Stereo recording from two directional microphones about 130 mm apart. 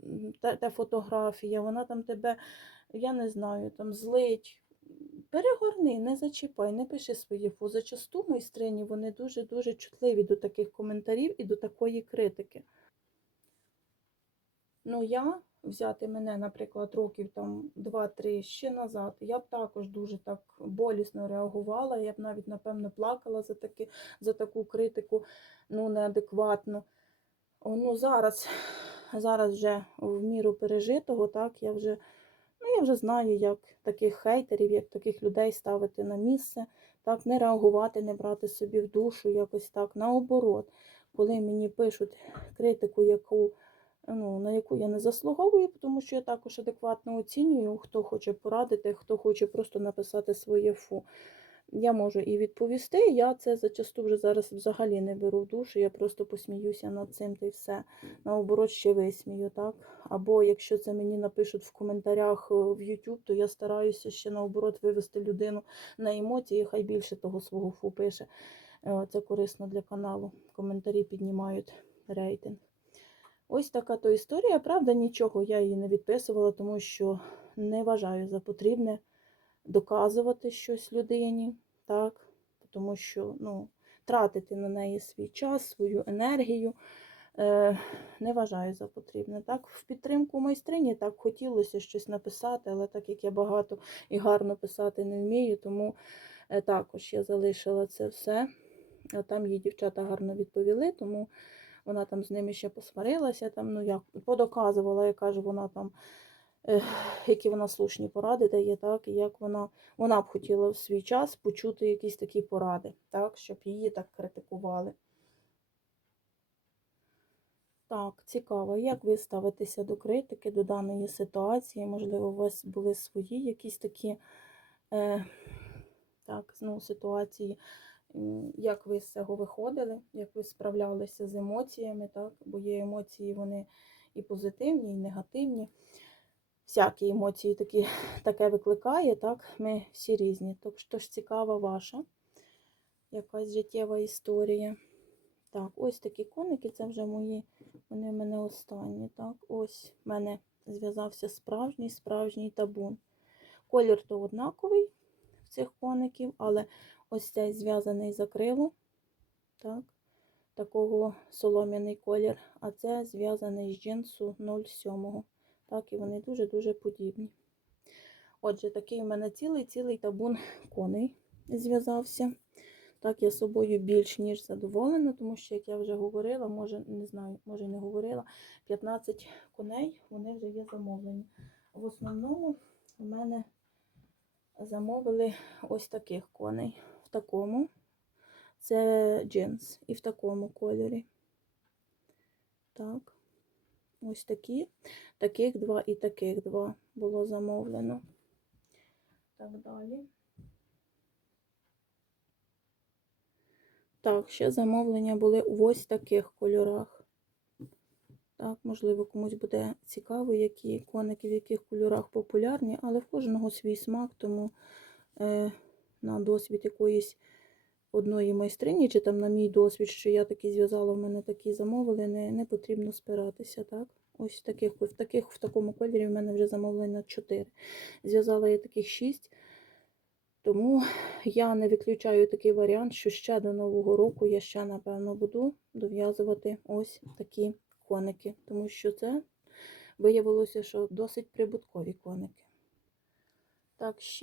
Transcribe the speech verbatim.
та, та фотографія, вона там тебе, я не знаю, там злить. Перегорни, не зачіпай, не пиши свої фу. Зачасту майстрині, вони дуже-дуже чутливі до таких коментарів і до такої критики. Ну, я, взяти мене, наприклад, років там два-три ще назад, я б також дуже так болісно реагувала, я б навіть, напевно, плакала за, таки, за таку критику, ну, неадекватну. Ну, зараз, зараз вже в міру пережитого, так, я вже, ну, я вже знаю, як таких хейтерів, як таких людей ставити на місце, так, не реагувати, не брати собі в душу, якось так, наоборот. Коли мені пишуть критику, яку, ну, на яку я не заслуговую, тому що я також адекватно оцінюю, хто хоче порадити, хто хоче просто написати своє фу. Я можу і відповісти, я це зачасту вже зараз взагалі не беру в душу, я просто посміюся над цим та й все. Наоборот, ще висмію, так? Або якщо це мені напишуть в коментарях в YouTube, то я стараюся ще наоборот вивести людину на емоції, хай більше того свого фу пише. Це корисно для каналу. Коментарі піднімають рейтинг. Ось така то історія. Правда, нічого я її не відписувала, тому що не вважаю за потрібне доказувати щось людині, так, тому що, ну, тратити на неї свій час, свою енергію, е, не вважаю за потрібне. Так, в підтримку майстрині так хотілося щось написати, але так як я багато і гарно писати не вмію, тому е, також я залишила це все. А там їй дівчата гарно відповіли, тому вона там з ними ще посварилася, там, ну, як подоказувала, я кажу, вона там, які вона слушні поради дає, так, і як вона, вона б хотіла в свій час почути якісь такі поради, так, щоб її так критикували. Так, цікаво, як ви ставитеся до критики, до даної ситуації, можливо, у вас були свої якісь такі е, так, ну, ситуації, як ви з цього виходили, як ви справлялися з емоціями, так, бо є емоції, вони і позитивні, і негативні. Всякі емоції такі, таке викликає, так, ми всі різні. Тож цікава ваша якась життєва історія. Так, ось такі коники, це вже мої, вони в мене останні, так. Ось в мене зв'язався справжній, справжній табун. Колір то однаковий в цих коників, але ось цей зв'язаний за крилу, так, такого солом'яний колір, а це зв'язаний з джинсу нуль сім. Так, і вони дуже-дуже подібні. Отже, такий у мене цілий-цілий табун коней зв'язався. Так, я собою більш ніж задоволена, тому що, як я вже говорила, може, не знаю, може не говорила, п'ятнадцять коней, вони вже є замовлені. В основному у мене замовили ось таких коней. В такому, це джинс, і в такому кольорі. Так. Ось такі, таких два і таких два було замовлено. Так далі. Так, ще замовлення були в ось таких кольорах. Так, можливо, комусь буде цікаво, які коники в яких кольорах популярні, але в кожного свій смак, тому е, на досвід якоїсь одної майстрині, чи там на мій досвід, що я такі зв'язала, в мене такі замовили, не, не потрібно спиратися, так? Ось в таких, в таких, в такому кольорі в мене вже замовлено чотири. Зв'язала я таких шість, тому я не виключаю такий варіант, що ще до Нового року я ще, напевно, буду дов'язувати ось такі коники, тому що це виявилося, що досить прибуткові коники. Так, ще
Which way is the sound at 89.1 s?
25° right (ahead or behind).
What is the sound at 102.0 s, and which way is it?
Speech, 25° right (ahead or behind).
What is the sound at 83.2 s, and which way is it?
Speech, 25° right (ahead or behind).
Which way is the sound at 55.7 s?
25° right (ahead or behind).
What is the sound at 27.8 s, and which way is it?
Speech, 50° right (ahead or behind).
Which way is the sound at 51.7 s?
25° right (ahead or behind).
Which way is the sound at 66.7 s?
25° right (ahead or behind).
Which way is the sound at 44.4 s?
25° right (ahead or behind).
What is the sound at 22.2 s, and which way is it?
Speech, 55° right (ahead or behind).